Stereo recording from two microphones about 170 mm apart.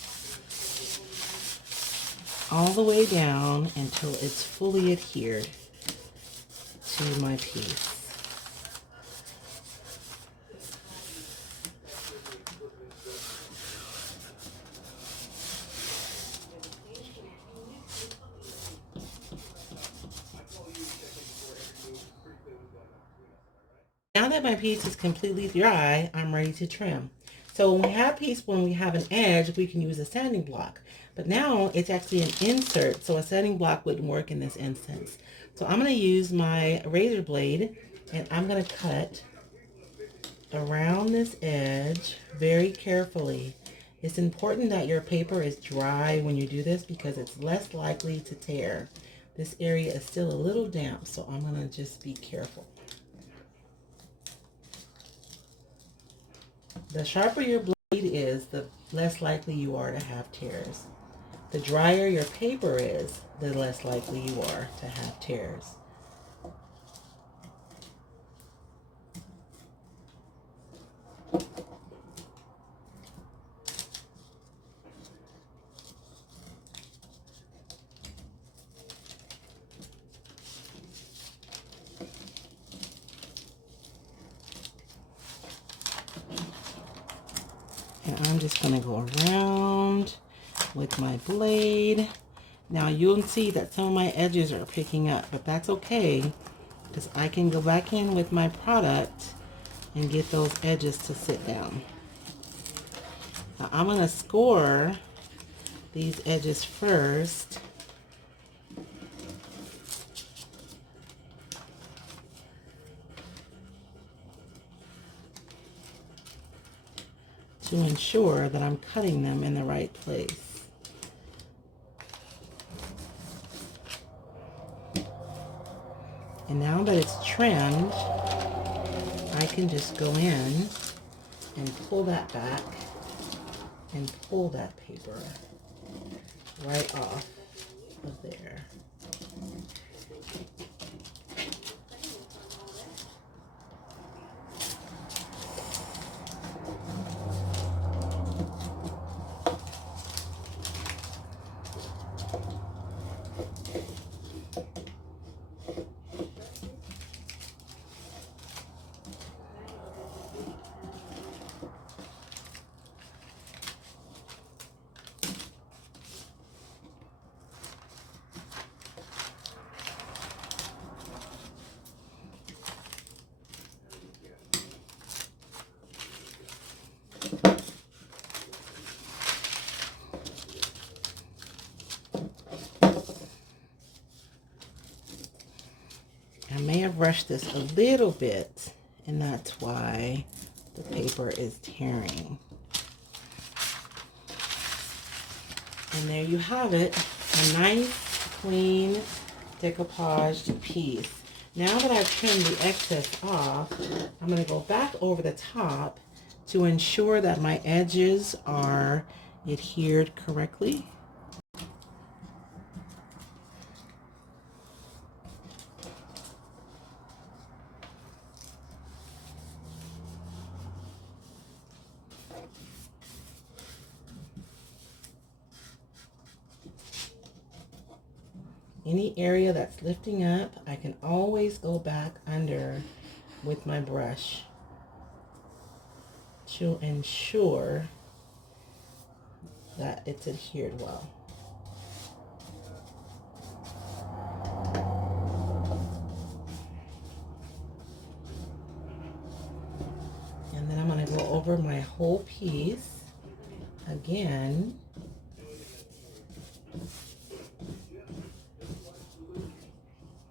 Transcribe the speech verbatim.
all the way down until it's fully adhered to my piece. Now that my piece is completely dry, I'm ready to trim. So when we have piece, when we have an edge, we can use a sanding block. But now it's actually an insert, so a sanding block wouldn't work in this instance. So I'm going to use my razor blade, and I'm going to cut around this edge very carefully. It's important that your paper is dry when you do this because it's less likely to tear. This area is still a little damp, so I'm going to just be careful. The sharper your blade is, the less likely you are to have tears. The drier your paper is, the less likely you are to have tears. And I'm just going to go around with my blade. Now you'll see that some of my edges are picking up, but that's okay because I can go back in with my product and get those edges to sit down. Now I'm going to score these edges first. To ensure that I'm cutting them in the right place. And now that it's trimmed, I can just go in and pull that back and pull that paper right off of there. I may have rushed this a little bit, and that's why the paper is tearing. And there you have it, a nice, clean, decoupaged piece. Now that I've trimmed the excess off, I'm going to go back over the top to ensure that my edges are adhered correctly. Any area that's lifting up, I can always go back under with my brush to ensure that it's adhered well. And then I'm going to go over my whole piece again.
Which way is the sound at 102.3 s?
10° right (ahead or behind).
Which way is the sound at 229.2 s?
50° left (ahead or behind).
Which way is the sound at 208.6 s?
35° left (ahead or behind).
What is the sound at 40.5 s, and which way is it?
Speech, 45° left (ahead or behind).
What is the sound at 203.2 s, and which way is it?
Speech, 55° left (ahead or behind).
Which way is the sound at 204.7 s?
55° left (ahead or behind).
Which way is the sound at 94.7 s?
40° left (ahead or behind).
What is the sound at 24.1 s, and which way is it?
Speech, 45° left (ahead or behind).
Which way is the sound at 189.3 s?
40° left (ahead or behind).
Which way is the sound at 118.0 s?
45° left (ahead or behind).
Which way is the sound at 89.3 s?
40° left (ahead or behind).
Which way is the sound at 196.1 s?
40° left (ahead or behind).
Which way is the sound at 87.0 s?
10° right (ahead or behind).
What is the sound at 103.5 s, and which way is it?
Speech, 35° left (ahead or behind).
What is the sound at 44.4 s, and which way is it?
Speech, 50° left (ahead or behind).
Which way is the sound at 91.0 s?
35° left (ahead or behind).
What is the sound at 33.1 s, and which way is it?
Speech, 50° left (ahead or behind).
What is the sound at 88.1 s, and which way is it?
Typewriter, 45° left (ahead or behind).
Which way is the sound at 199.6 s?
35° left (ahead or behind).